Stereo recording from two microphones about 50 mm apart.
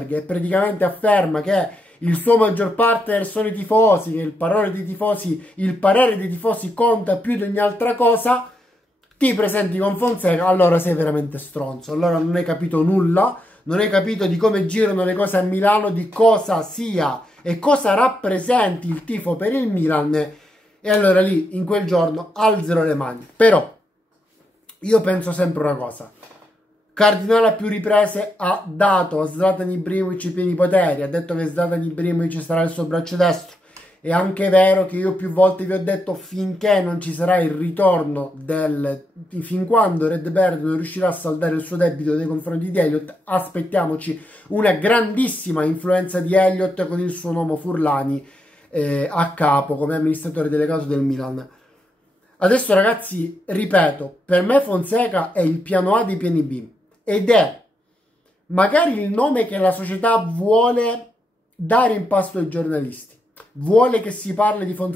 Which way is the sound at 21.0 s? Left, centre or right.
Left.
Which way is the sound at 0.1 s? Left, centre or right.
Left.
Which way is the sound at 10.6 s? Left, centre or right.
Left.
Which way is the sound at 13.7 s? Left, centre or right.
Centre.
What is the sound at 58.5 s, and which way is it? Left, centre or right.
Speech, left.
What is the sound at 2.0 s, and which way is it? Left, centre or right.
Speech, left.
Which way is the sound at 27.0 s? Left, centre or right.
Centre.